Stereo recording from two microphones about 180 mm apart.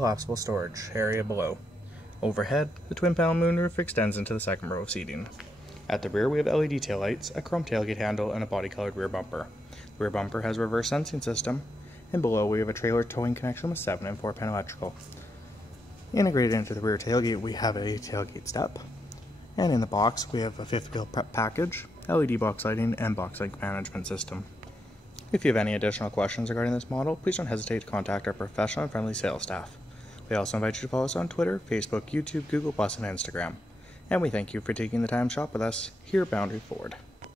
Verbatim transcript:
collapsible storage area below. Overhead, the twin panel moonroof extends into the second row of seating. At the rear we have L E D taillights, a chrome tailgate handle, and a body-colored rear bumper. The rear bumper has a reverse sensing system, and below we have a trailer towing connection with seven and four pin electrical. Integrated into the rear tailgate we have a tailgate step, and in the box we have a fifth wheel prep package, L E D box lighting, and box link management system. If you have any additional questions regarding this model, please don't hesitate to contact our professional and friendly sales staff. We also invite you to follow us on Twitter, Facebook, YouTube, Google plus, and Instagram. And we thank you for taking the time to shop with us here at Boundary Ford.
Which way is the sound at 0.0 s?
20° right (ahead or behind).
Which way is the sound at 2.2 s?
5° right (ahead or behind).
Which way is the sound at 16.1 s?
20° left (ahead or behind).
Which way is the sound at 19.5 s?
20° left (ahead or behind).